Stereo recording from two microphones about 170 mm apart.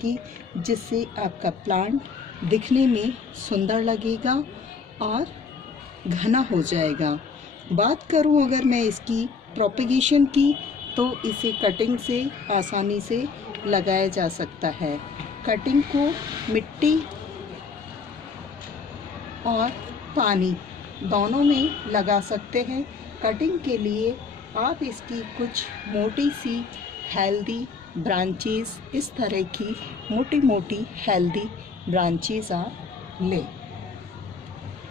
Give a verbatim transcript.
कि जिससे आपका प्लांट दिखने में सुंदर लगेगा और घना हो जाएगा। बात करूं अगर मैं इसकी प्रोपेगेशन की, तो इसे कटिंग से आसानी से लगाया जा सकता है। कटिंग को मिट्टी और पानी दोनों में लगा सकते हैं। कटिंग के लिए आप इसकी कुछ मोटी सी हेल्दी ब्रांचेस, इस तरह की मोटी मोटी हेल्दी ब्रांचेस आप लें।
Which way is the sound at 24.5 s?
55° right (ahead or behind).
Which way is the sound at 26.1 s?
55° right (ahead or behind).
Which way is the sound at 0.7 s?
60° right (ahead or behind).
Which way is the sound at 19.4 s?
50° right (ahead or behind).